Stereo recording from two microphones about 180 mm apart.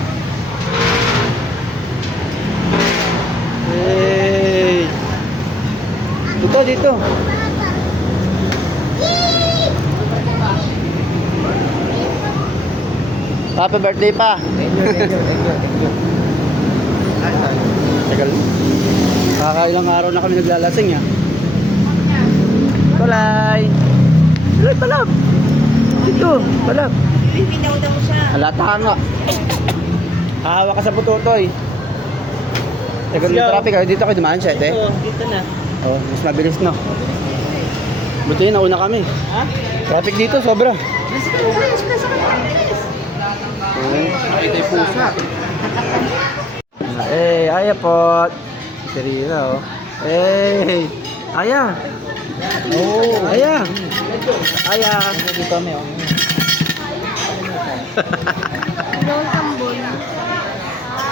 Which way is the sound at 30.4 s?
40° right (ahead or behind).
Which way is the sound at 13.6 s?
40° right (ahead or behind).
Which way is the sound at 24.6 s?
15° right (ahead or behind).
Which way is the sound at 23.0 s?
5° right (ahead or behind).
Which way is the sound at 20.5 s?
50° right (ahead or behind).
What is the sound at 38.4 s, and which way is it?
Speech, 30° right (ahead or behind).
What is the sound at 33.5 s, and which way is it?
Speech, 55° right (ahead or behind).